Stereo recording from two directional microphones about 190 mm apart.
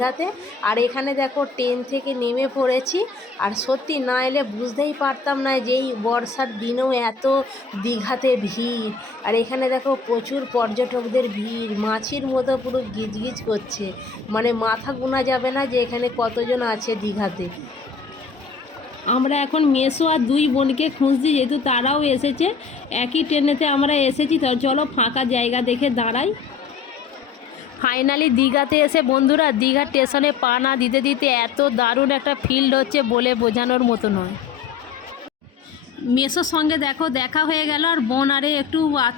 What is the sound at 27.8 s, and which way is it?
Speech, 50° left (ahead or behind).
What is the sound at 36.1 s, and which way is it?
A woman's voice, 20° left (ahead or behind).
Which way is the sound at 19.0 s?
35° left (ahead or behind).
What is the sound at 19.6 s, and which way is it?
Speech, 35° left (ahead or behind).